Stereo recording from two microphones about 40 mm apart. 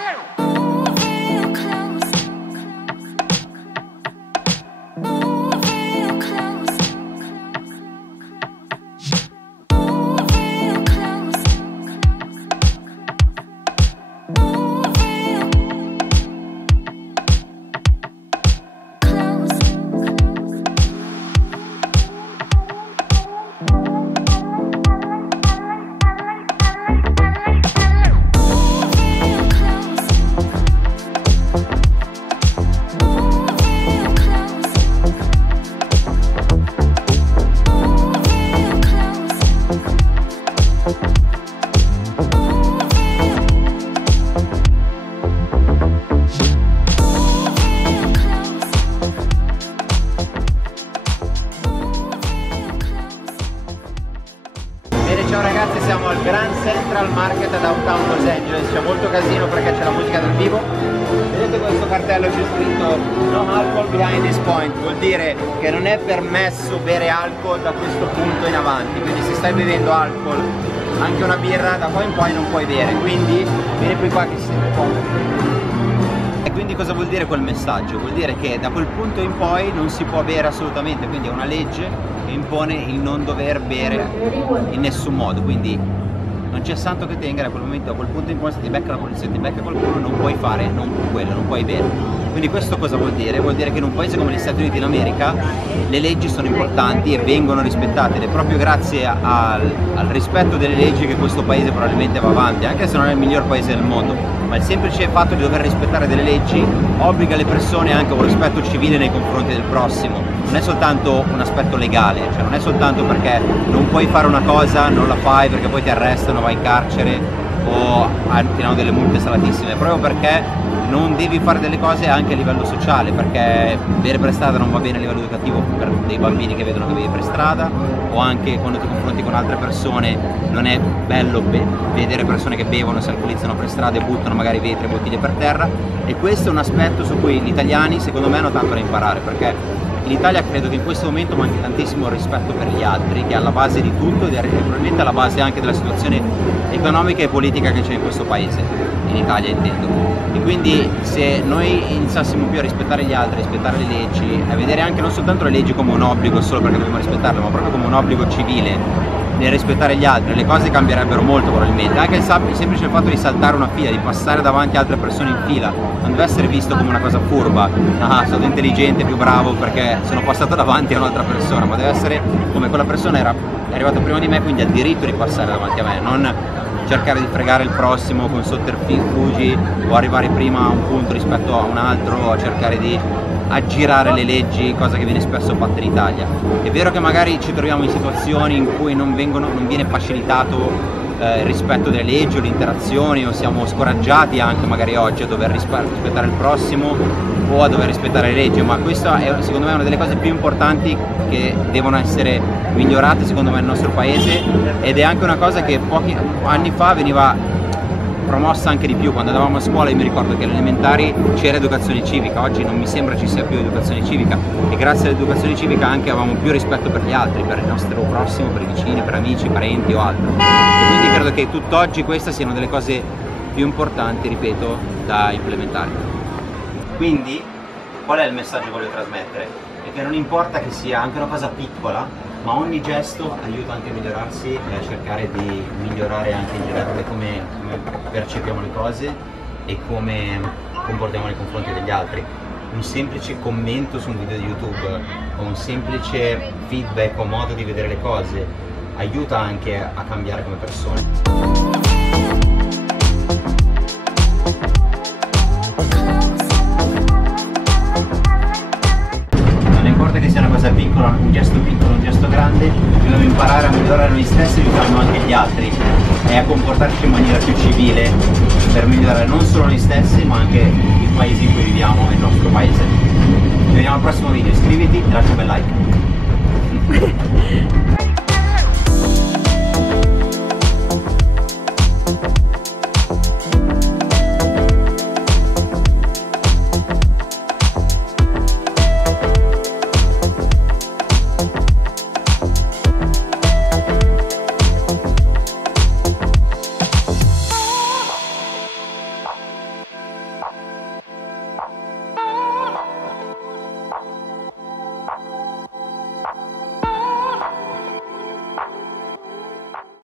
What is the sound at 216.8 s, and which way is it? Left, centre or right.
Speech, right.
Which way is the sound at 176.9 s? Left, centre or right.
Centre.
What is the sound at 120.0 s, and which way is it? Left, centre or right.
Speech, centre.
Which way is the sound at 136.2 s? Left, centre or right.
Centre.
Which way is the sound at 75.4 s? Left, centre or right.
Centre.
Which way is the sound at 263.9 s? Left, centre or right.
Centre.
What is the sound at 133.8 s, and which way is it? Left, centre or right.
Speech, centre.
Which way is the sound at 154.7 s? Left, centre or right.
Centre.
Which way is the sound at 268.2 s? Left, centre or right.
Left.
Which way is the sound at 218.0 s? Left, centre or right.
Right.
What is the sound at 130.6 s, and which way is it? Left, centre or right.
Speech, centre.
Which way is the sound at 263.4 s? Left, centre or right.
Centre.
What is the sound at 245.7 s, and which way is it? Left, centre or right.
Speech, centre.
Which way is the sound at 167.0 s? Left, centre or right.
Centre.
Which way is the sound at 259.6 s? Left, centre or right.
Left.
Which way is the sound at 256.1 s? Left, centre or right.
Left.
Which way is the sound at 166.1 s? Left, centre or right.
Centre.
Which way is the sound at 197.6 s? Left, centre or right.
Centre.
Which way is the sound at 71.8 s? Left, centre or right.
Centre.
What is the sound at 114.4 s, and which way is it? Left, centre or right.
Speech, centre.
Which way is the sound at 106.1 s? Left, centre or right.
Centre.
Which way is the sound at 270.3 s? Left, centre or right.
Left.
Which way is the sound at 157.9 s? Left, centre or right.
Centre.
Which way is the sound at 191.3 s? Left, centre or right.
Centre.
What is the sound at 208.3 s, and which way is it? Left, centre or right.
Speech, centre.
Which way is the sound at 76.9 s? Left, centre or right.
Centre.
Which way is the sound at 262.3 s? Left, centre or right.
Centre.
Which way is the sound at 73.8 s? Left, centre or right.
Centre.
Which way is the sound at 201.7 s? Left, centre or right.
Centre.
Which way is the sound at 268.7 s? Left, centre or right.
Centre.